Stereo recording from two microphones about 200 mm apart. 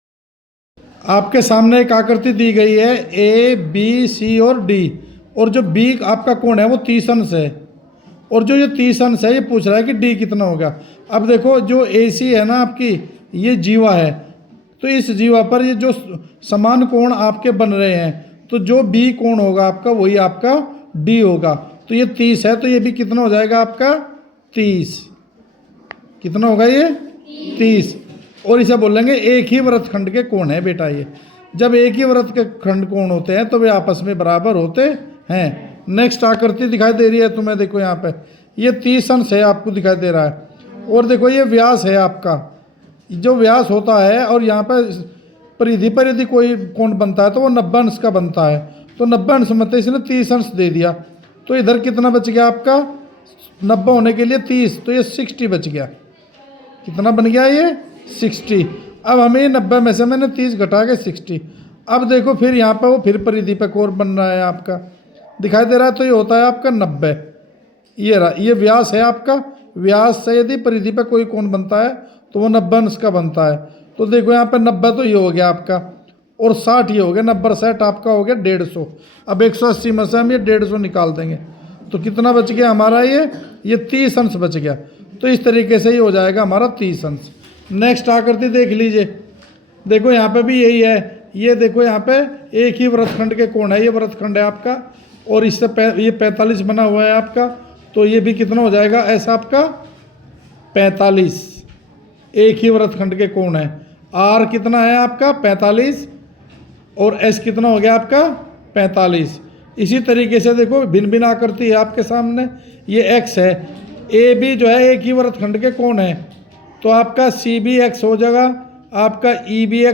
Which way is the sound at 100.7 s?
30° left (ahead or behind).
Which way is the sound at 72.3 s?
25° left (ahead or behind).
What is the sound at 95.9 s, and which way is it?
A woman's voice, 30° left (ahead or behind).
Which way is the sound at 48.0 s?
25° left (ahead or behind).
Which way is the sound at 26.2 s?
25° left (ahead or behind).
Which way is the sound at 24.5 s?
25° left (ahead or behind).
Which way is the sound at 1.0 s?
30° left (ahead or behind).